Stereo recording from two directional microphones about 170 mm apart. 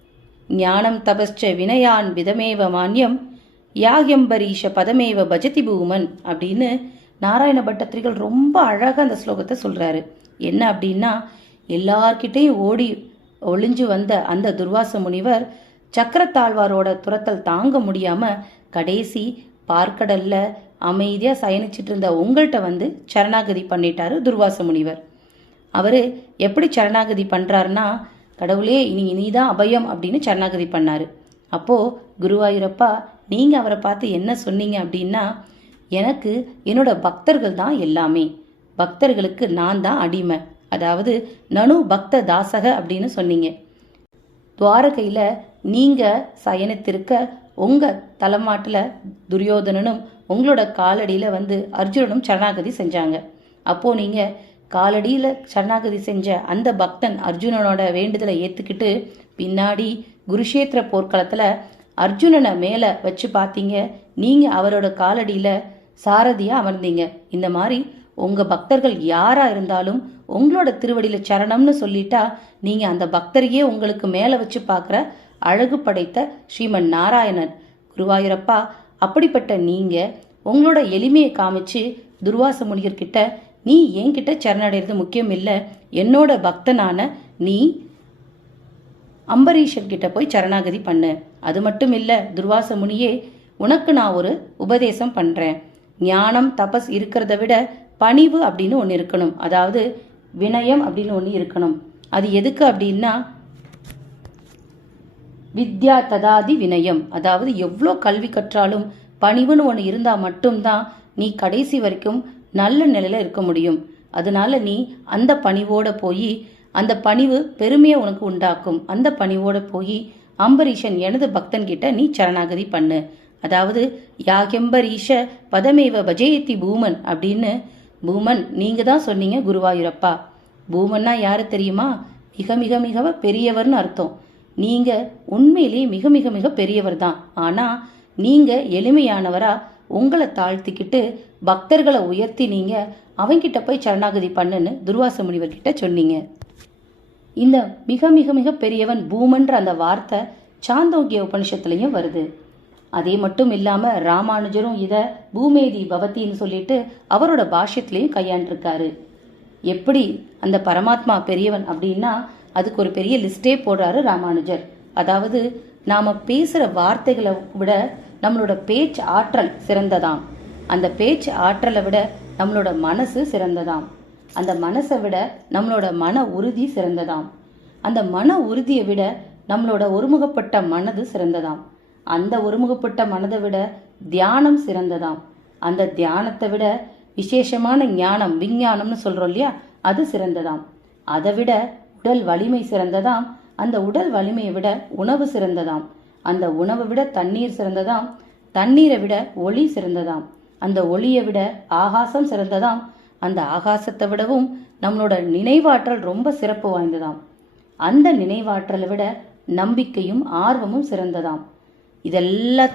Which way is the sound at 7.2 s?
25° right (ahead or behind).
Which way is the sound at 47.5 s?
25° right (ahead or behind).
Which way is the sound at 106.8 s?
30° right (ahead or behind).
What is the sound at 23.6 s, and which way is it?
Speech, 30° right (ahead or behind).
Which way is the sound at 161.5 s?
20° right (ahead or behind).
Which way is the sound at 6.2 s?
45° right (ahead or behind).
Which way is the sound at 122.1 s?
50° right (ahead or behind).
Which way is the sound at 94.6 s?
25° right (ahead or behind).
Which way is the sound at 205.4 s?
25° right (ahead or behind).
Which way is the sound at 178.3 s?
25° right (ahead or behind).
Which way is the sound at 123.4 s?
35° right (ahead or behind).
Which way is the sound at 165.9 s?
25° right (ahead or behind).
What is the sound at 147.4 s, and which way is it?
A woman's voice, 20° right (ahead or behind).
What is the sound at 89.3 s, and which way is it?
A woman's voice, 25° right (ahead or behind).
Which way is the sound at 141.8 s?
25° right (ahead or behind).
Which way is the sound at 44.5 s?
25° right (ahead or behind).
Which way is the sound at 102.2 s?
30° right (ahead or behind).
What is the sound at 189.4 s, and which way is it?
A woman's voice, 25° right (ahead or behind).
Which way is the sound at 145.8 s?
50° right (ahead or behind).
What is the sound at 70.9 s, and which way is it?
A woman's voice, 25° right (ahead or behind).